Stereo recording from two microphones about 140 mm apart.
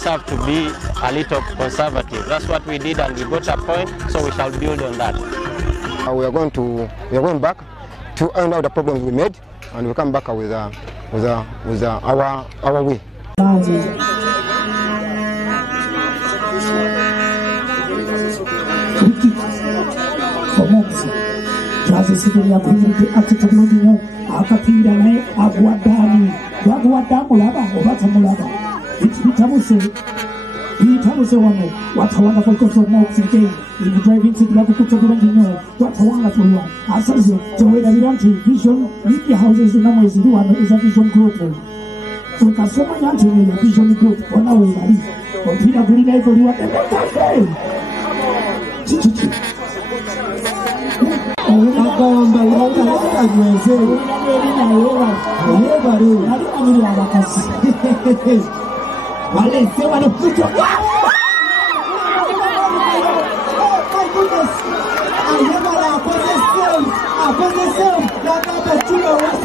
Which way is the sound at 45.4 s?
25° right (ahead or behind).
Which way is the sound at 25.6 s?
25° right (ahead or behind).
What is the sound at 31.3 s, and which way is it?
Speech, 20° right (ahead or behind).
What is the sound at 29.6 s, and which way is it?
Insect, 25° right (ahead or behind).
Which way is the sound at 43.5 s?
25° right (ahead or behind).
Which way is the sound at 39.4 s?
25° right (ahead or behind).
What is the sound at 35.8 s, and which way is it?
Speech, 20° right (ahead or behind).